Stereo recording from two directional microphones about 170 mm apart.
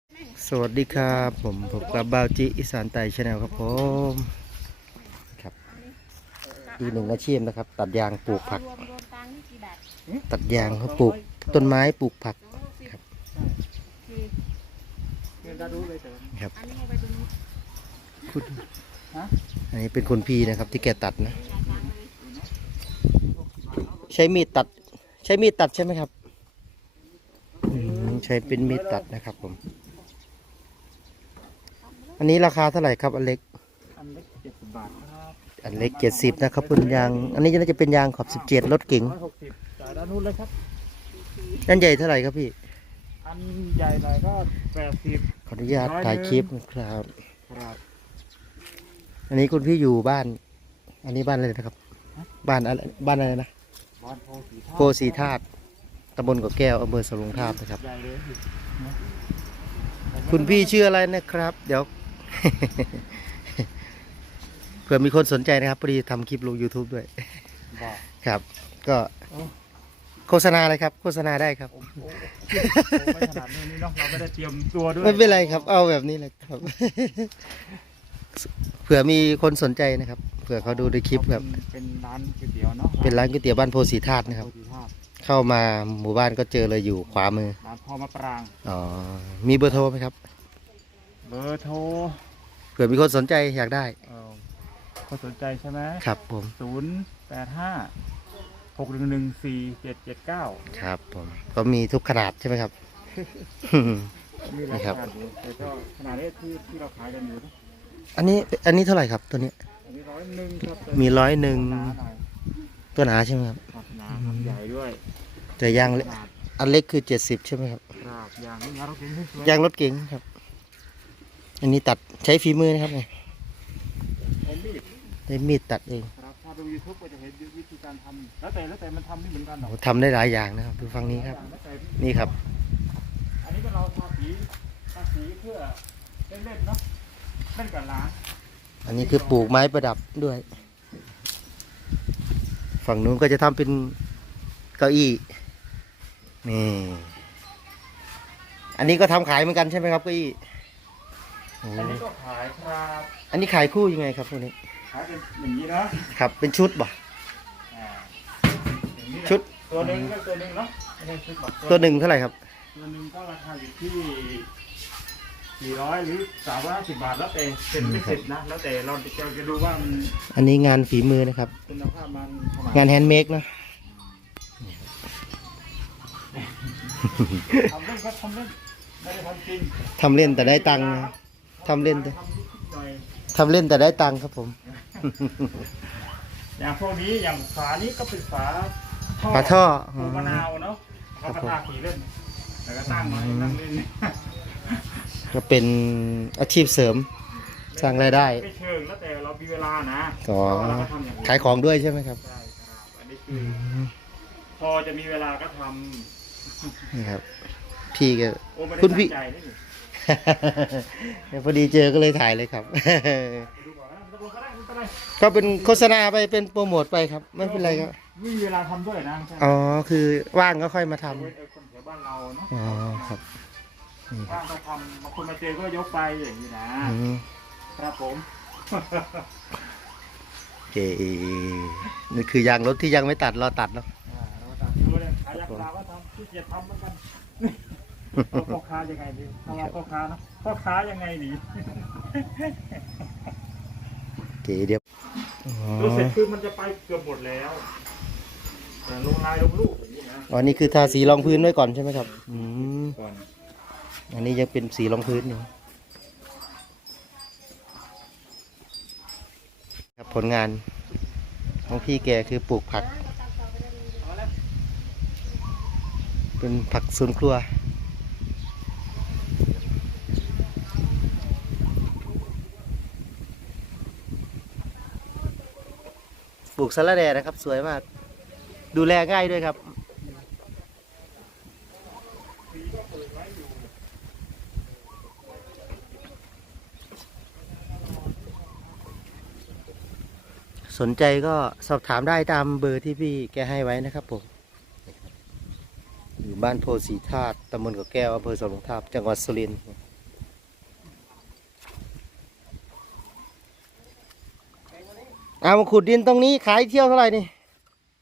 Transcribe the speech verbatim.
สวัสดีครับผมผมกับบ่าวจิอีสานไต่ชาแนลครับผมครับอีกหนึ่งอาชีพนะครับตัดยางปลูกผักตัดยางเขาปลูกต้นไม้ปลูกผักครับครับคุณอันนี้เป็นคนพีนะครับที่แกตัดนะใช้มีดตัดใช้มีดตัดใช่ไหมครับใช้เป็นมีดตัดนะครับผมอันนี้ราคาเท่าไหร่ครับอันเล็กอันเล็กเจ็ดสิบบาทครับอันเล็กเจ็ดสิบนะครับคุณยางอันนี้น่าจะเป็นยางขอบสิบเจ็ดรถเก๋งหกสิบจ่ายด้านนู้นเลยครับอันใหญ่เท่าไหร่ครับพี่อันใหญ่หน่อยก็แปดสิบขออนุญาตถ่ายคลิปครับครับอันนี้คุณพี่อยู่บ้านอันนี้บ้านอะไรนะครับบ้านอะไรบ้านอะไรนะโพสีธาตุตำบลเกาะแก้วอำเภอสลุงธาตุนะครับคุณพี่ชื่ออะไรนะครับเดี๋ยวเผื่อมีคนสนใจนะครับพอดีทำคลิปลง ยูทูบ ด้วยครับก็โฆษณาอะไรครับโฆษณาได้ครับไม่ขนาดนี้เนาะเราไม่ได้เตรียมตัวด้วยไม่เป็นไรครับเอาแบบนี้เลยครับเผื่อมีคนสนใจนะครับเผื่อเขาดูในคลิปครับเป็นร้านก๋วยเตี๋ยวเนาะเป็นร้านก๋วยเตี๋ยวบ้านโพสีธาตุนะครับเข้ามาหมู่บ้านก็เจอเลยอยู่ขวามือร้านพ่อมะปรางอ๋อมีเบอร์โทรไหมครับเบอร์โทรเผื่อมีคนสนใจอยากได้คนสนใจใช่ไหมครับผมศูนย์แปดห้าหกหนึ่งหนึ่งสี่เจ็ดเจ็ดเก้าครับผมก็มีทุกขนาดใช่ไหมครับมีหลายขนาดแต่ก็ขนาดนี้ที่ที่เราขายกันอยู่อันนี้อันนี้เท่าไหร่ครับตัวนี้อันนี้ร้อยหนึ่งครับมีร้อยหนึ่งตัวหนาใช่ไหมครับหนาใหญ่ด้วยแต่ยางอันเล็กคือเจ็ดสิบใช่ไหมครับครับยางยางรถเก๋งยางรถเก๋งครับอันนี้ตัดใช้ฝีมือนะครับไงใช้มีดตัดเองครับถ้าดูยูทูบก็จะเห็นวิธีการทำแล้วแต่แล้วแต่มันทำไม่เหมือนกันหรอกทำได้หลายอย่างนะครับดูฝั่งนี้ครับนี่ครับอันนี้ก็เราทาสีทาสีเพื่อเล่นๆเนาะเล่นกับล้างอันนี้คือปลูกไม้ประดับด้วยฝั่งนู้นก็จะทำเป็นเก้าอี้นี่อันนี้ก็ทำขายเหมือนกันใช่ไหมครับเก้าอี้อันนี้ก็ขายครับอันนี้ขายคู่ยังไงครับพวกนี้ขายเป็นอย่างนี้นะครับเป็นชุดบ่ชุดตัวหนึ่งก็ตัวหนึ่งเนาะตัวหนึ่งเท่าไหร่ครับตัวหนึ่งก็ราคาอยู่ที่สี่ร้อยหรือสามร้อยห้าสิบบาทแล้วแต่เป็นไม่เสร็จนะแล้วแต่เราจะจะดูว่ามันอันนี้งานฝีมือนะครับคุณภาพมันงานแฮนด์เมดนะ ทำเล่นครับทำเล่นไม่ได้ทำจริงทำเล่นแต่ได้ตังค์ทำเล่นแต่ทำเล่นแต่ได้ตังค์ครับผมอย่างพวกนี้อย่างฝานี้ก็เป็นฝาฝาท่อมะนาวเนาะเขาก็ทาขี่เล่นแล้วก็ตั้งมานั่งเล่นก็เป็นอาชีพเสริมสร้างรายได้ไม่เชิงแล้วแต่เรามีเวลานะก็ขายของด้วยใช่ไหมครับใช่ครับอันนี้คือพอจะมีเวลาก็ทำนี่ครับพี่ก็คุณพี่พอดีเจอก็เลยถ่ายเลยครับก็เป็นโฆษณาไปเป็นโปรโมทไปครับไม่เป็นไรครับไม่มีเวลาทำด้วยนะอ๋อคือว่างก็ค่อยมาทำคนแถวบ้านเราเนาะอ๋อครับว่างก็ทำบางคนมาเจอก็ยกไปอย่างนี้นะครับผมโอเคนี่คือยางรถที่ยังไม่ตัดรอตัดเนาะเราตัดดูเลยขายยางลาว่าทำที่เกียรทำเหมือนกันพ่อค้ายังไงดีถ้าว่าพ่อค้านะพ่อค้ายังไงดีโอเคเดี๋ยวดูเสร็จคือมันจะไปเกือบหมดแล้วลงลายลงรูปอย่างนี้นะอ๋อนี่คือทาสีรองพื้นไว้ก่อนใช่ไหมครับอืมอันนี้ยังเป็นสีรองพื้นอยู่ครับผลงานของพี่แกคือปลูกผักเป็นผักสวนครัวปลูกสะระแหน่นะครับสวยมากดูแลง่ายด้วยครับสนใจก็สอบถามได้ตามเบอร์ที่พี่แกให้ไว้นะครับผมอยู่บ้านโพสีธาตุตำบลเกาะแก้วอำเภอสรงทาบจังหวัดสุรินทร์เอามาขุดดินตรงนี้ขายเที่ยวเท่าไหร่นี่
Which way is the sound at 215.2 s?
30° left (ahead or behind).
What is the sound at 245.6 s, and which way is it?
Speech, 10° left (ahead or behind).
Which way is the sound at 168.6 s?
5° right (ahead or behind).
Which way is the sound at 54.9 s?
15° left (ahead or behind).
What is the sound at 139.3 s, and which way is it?
Speech, 30° left (ahead or behind).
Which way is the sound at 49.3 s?
10° left (ahead or behind).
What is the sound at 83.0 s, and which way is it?
Speech, 20° left (ahead or behind).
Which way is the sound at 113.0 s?
35° left (ahead or behind).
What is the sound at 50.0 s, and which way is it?
Speech, 25° left (ahead or behind).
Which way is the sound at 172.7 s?
50° left (ahead or behind).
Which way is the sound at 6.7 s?
5° left (ahead or behind).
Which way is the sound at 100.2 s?
25° left (ahead or behind).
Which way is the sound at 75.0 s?
40° left (ahead or behind).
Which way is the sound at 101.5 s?
10° left (ahead or behind).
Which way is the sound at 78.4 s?
Centre (ahead or behind).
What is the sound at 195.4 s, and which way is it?
Speech, 35° left (ahead or behind).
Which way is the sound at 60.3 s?
5° left (ahead or behind).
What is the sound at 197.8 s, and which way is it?
Speech, 50° left (ahead or behind).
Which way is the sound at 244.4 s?
20° left (ahead or behind).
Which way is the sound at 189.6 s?
20° left (ahead or behind).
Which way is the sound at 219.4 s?
15° left (ahead or behind).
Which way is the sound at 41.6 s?
15° left (ahead or behind).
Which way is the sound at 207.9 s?
30° left (ahead or behind).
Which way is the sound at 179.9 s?
45° left (ahead or behind).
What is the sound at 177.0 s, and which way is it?
Speech, centre (ahead or behind).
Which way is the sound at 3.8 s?
Centre (ahead or behind).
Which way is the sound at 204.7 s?
35° left (ahead or behind).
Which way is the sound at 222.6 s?
5° left (ahead or behind).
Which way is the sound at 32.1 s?
20° left (ahead or behind).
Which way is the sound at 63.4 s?
30° left (ahead or behind).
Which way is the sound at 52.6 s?
40° left (ahead or behind).